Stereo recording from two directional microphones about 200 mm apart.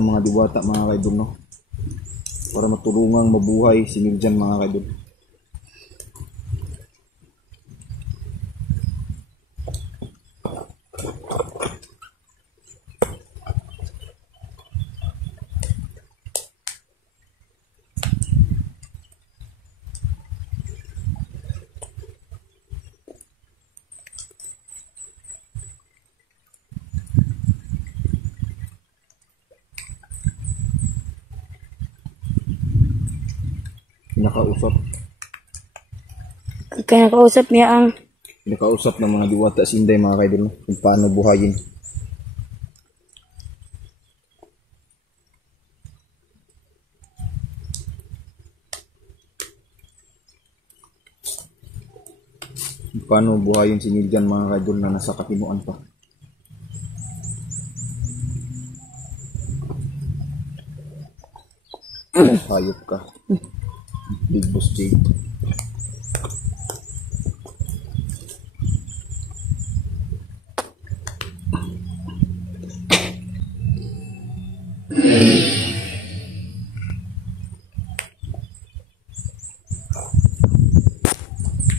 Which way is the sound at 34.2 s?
50° left (ahead or behind).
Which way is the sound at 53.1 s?
50° left (ahead or behind).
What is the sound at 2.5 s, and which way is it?
Speech, 50° left (ahead or behind).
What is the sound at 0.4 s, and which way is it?
Speech, 55° left (ahead or behind).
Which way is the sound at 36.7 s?
10° right (ahead or behind).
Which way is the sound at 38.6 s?
55° left (ahead or behind).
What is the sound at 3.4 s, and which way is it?
Speech, 65° left (ahead or behind).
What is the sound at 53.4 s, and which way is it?
Speech, 60° left (ahead or behind).